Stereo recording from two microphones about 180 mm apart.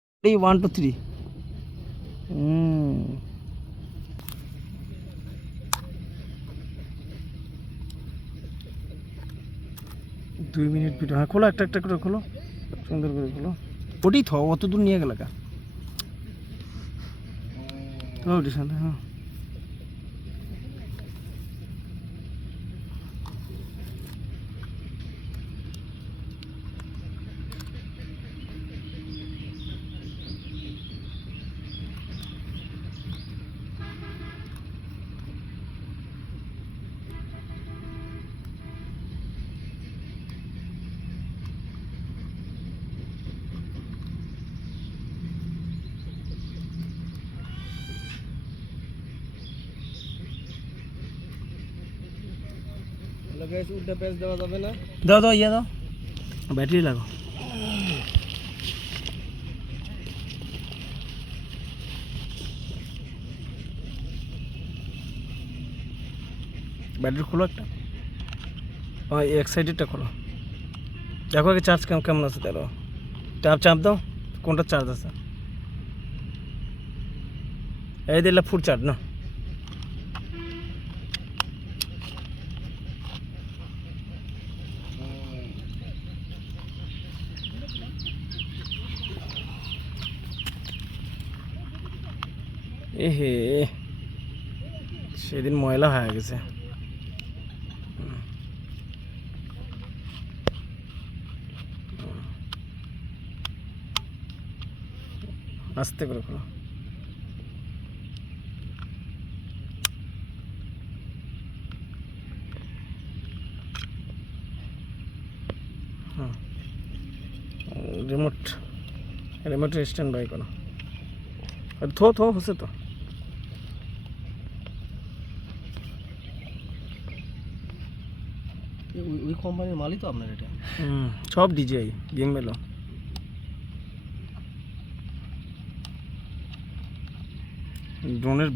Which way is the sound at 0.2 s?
5° left (ahead or behind).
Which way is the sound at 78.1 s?
15° left (ahead or behind).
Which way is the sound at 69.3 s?
10° left (ahead or behind).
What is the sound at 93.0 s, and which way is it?
Speech, 25° left (ahead or behind).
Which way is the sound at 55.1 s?
10° left (ahead or behind).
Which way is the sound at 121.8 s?
10° left (ahead or behind).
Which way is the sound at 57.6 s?
15° left (ahead or behind).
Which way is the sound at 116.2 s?
Centre (ahead or behind).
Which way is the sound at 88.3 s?
55° left (ahead or behind).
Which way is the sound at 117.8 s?
Centre (ahead or behind).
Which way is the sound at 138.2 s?
10° left (ahead or behind).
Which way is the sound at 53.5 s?
50° left (ahead or behind).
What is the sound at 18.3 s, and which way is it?
A man's voice, 10° left (ahead or behind).